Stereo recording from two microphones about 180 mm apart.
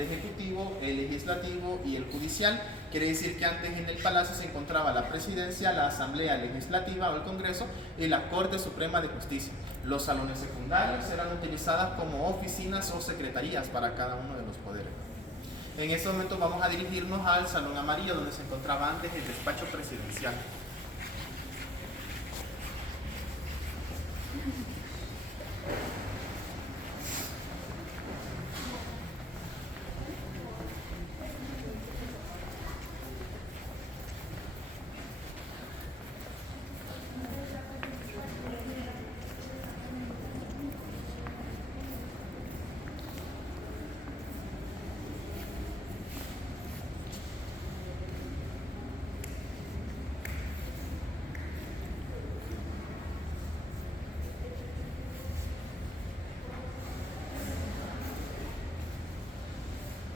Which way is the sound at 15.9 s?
25° right (ahead or behind).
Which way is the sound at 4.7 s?
25° right (ahead or behind).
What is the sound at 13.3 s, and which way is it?
A man's voice, 25° right (ahead or behind).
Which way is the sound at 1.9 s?
25° right (ahead or behind).